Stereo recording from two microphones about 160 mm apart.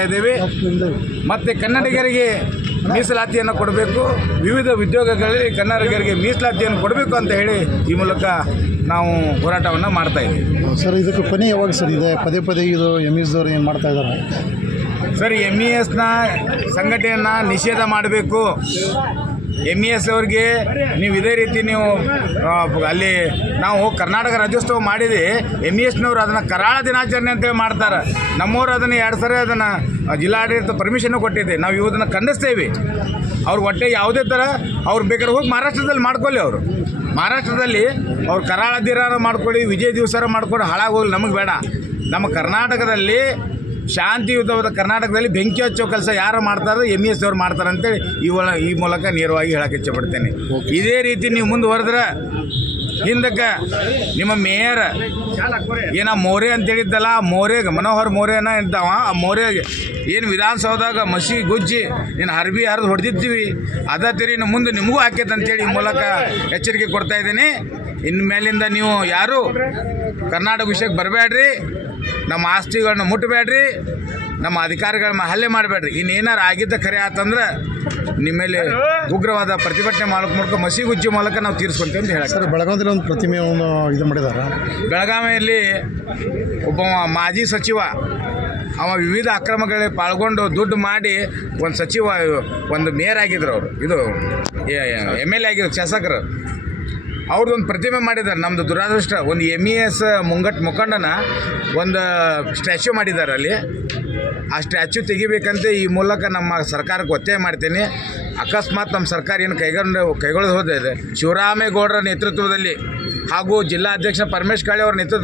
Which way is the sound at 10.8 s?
50° left (ahead or behind).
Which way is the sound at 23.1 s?
5° left (ahead or behind).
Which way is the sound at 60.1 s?
15° right (ahead or behind).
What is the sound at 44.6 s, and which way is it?
A man's voice, 5° left (ahead or behind).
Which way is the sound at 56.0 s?
5° left (ahead or behind).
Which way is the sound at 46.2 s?
5° left (ahead or behind).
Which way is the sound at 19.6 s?
5° left (ahead or behind).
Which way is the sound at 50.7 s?
5° left (ahead or behind).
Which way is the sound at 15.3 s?
5° left (ahead or behind).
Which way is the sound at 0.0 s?
10° left (ahead or behind).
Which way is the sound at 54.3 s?
10° left (ahead or behind).